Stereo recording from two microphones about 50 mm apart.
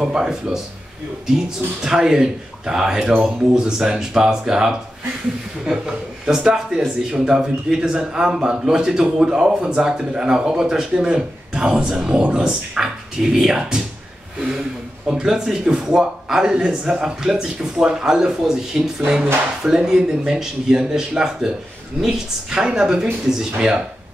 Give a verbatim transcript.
vorbeifloss, die zu teilen. Da hätte auch Moses seinen Spaß gehabt. Das dachte er sich und da vibrierte sein Armband, leuchtete rot auf und sagte mit einer Roboterstimme: Pausemodus aktiviert. Und plötzlich, gefror alles, plötzlich gefroren alle vor sich hin flänierenden Menschen hier in der Schlachte. Nichts, keiner bewegte sich mehr.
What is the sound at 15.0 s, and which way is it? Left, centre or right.
A man's voice, centre.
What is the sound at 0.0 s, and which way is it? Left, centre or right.
A man's voice, centre.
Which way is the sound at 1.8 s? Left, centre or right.
Centre.